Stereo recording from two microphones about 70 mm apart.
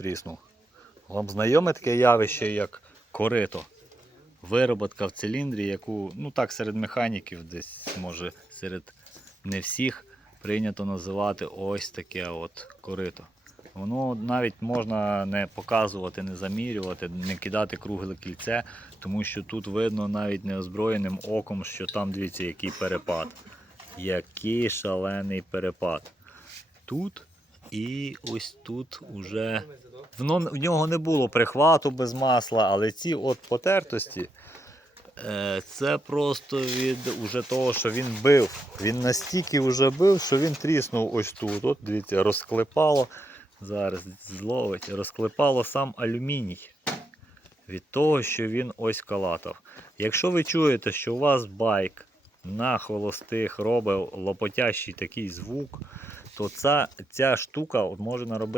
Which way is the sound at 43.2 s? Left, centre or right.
Left.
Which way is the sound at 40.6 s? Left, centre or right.
Left.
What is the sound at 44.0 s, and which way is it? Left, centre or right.
Speech, left.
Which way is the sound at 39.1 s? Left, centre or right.
Left.